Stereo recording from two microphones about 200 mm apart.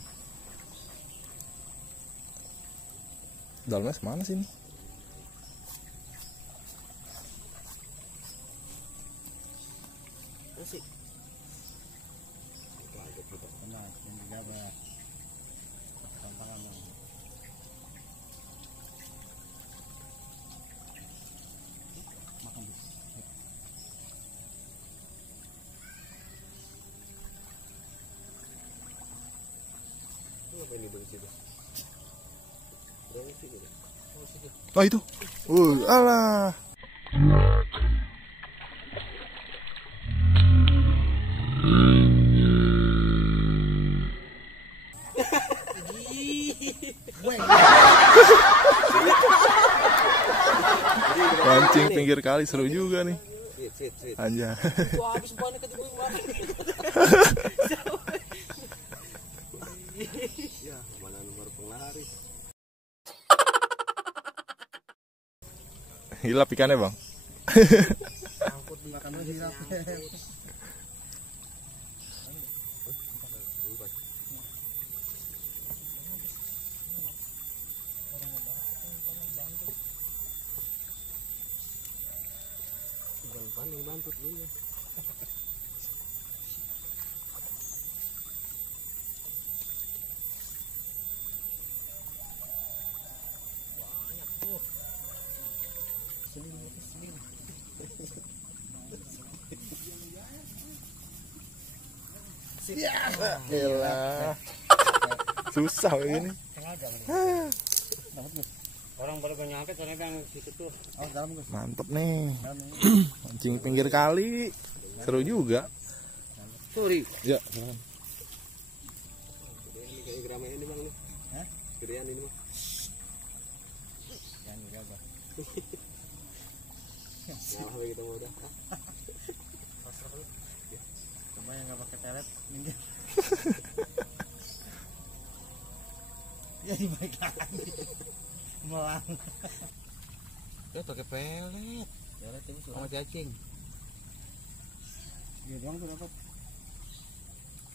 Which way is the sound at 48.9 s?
15° left (ahead or behind).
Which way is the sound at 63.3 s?
Centre (ahead or behind).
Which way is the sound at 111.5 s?
10° right (ahead or behind).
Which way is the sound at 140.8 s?
35° left (ahead or behind).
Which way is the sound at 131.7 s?
35° right (ahead or behind).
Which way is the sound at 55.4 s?
30° left (ahead or behind).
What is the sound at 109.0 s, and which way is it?
Speech, 40° right (ahead or behind).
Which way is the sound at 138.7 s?
35° right (ahead or behind).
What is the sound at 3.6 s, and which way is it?
Speech, 15° left (ahead or behind).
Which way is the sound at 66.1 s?
Centre (ahead or behind).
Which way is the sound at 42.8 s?
90° right.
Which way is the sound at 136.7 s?
35° right (ahead or behind).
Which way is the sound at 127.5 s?
35° left (ahead or behind).